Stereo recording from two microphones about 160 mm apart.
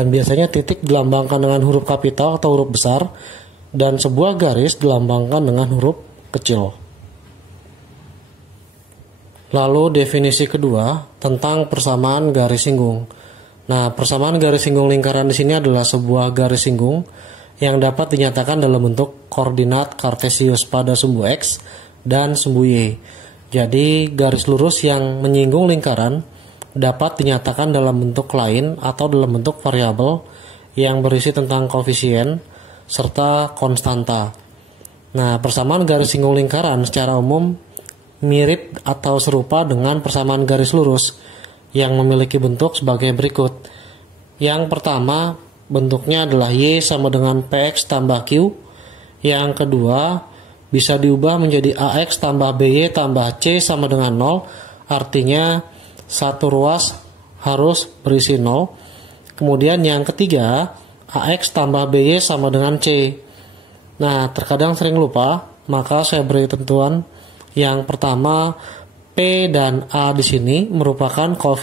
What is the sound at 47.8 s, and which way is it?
Speech, 45° right (ahead or behind).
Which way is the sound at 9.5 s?
40° right (ahead or behind).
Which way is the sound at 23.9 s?
40° right (ahead or behind).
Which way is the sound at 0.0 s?
45° right (ahead or behind).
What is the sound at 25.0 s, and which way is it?
A man's voice, 30° right (ahead or behind).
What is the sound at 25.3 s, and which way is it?
A man's voice, 45° right (ahead or behind).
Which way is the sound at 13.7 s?
45° right (ahead or behind).